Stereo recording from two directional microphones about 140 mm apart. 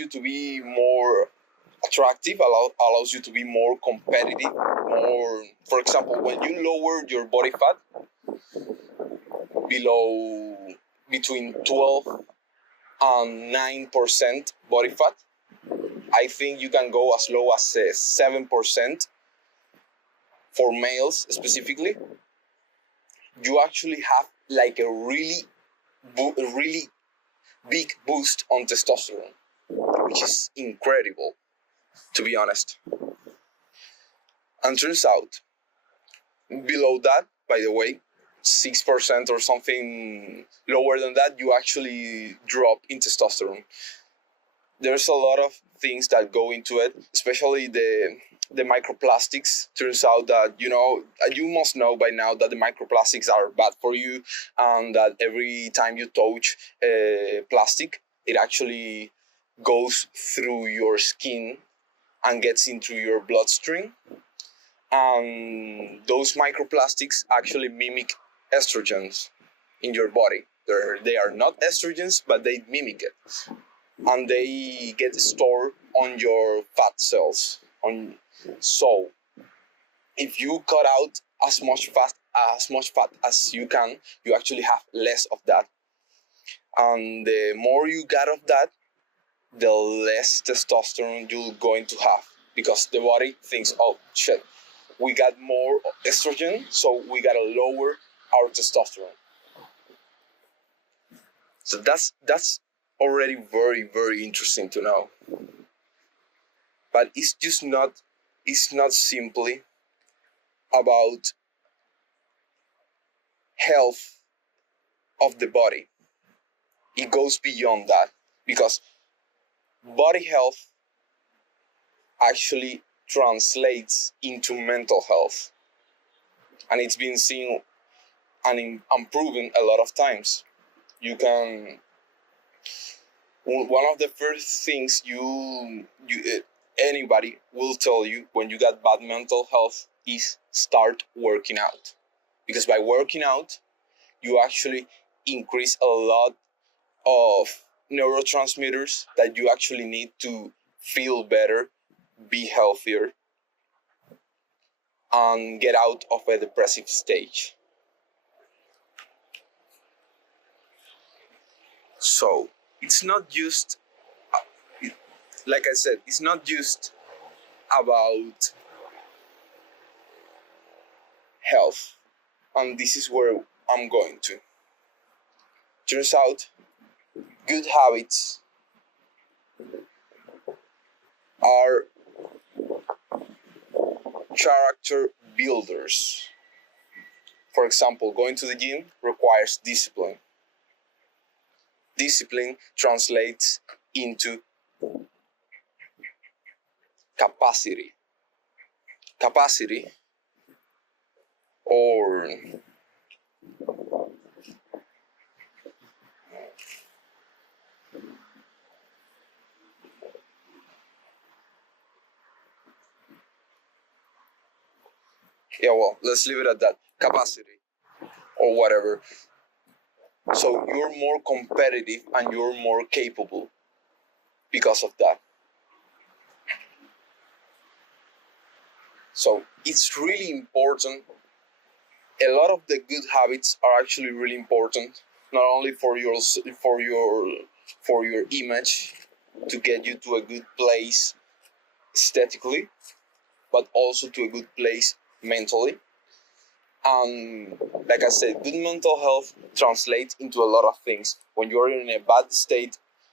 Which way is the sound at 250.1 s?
30° right (ahead or behind).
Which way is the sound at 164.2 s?
90° right.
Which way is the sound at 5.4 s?
90° right.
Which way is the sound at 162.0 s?
90° right.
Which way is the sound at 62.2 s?
70° right (ahead or behind).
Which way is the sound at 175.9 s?
70° right (ahead or behind).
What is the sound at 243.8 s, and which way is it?
Speech, 90° right.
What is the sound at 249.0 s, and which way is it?
Speech, 50° right (ahead or behind).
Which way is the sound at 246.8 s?
90° right.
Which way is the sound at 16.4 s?
90° right.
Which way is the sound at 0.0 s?
90° right.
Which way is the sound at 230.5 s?
90° right.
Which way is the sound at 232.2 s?
90° right.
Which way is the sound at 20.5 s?
90° right.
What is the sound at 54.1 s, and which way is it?
Speech, 90° right.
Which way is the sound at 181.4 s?
80° right.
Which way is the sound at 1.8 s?
80° right.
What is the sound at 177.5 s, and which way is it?
Speech, 30° right (ahead or behind).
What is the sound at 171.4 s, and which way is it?
Speech, 75° right (ahead or behind).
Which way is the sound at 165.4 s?
60° right (ahead or behind).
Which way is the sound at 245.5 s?
75° right (ahead or behind).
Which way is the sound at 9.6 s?
90° right.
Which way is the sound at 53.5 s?
45° right (ahead or behind).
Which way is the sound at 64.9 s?
80° right.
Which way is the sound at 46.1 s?
90° right.